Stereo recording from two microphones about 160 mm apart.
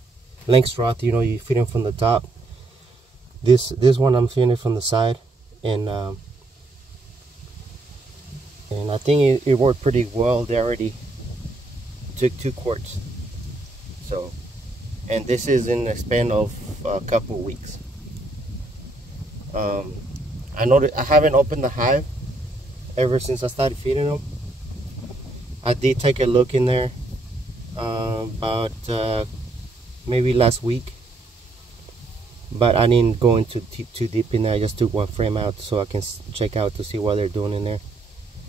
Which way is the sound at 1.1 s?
10° right (ahead or behind).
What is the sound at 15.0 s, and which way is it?
Speech, 45° right (ahead or behind).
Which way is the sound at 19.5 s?
55° right (ahead or behind).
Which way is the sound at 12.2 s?
45° right (ahead or behind).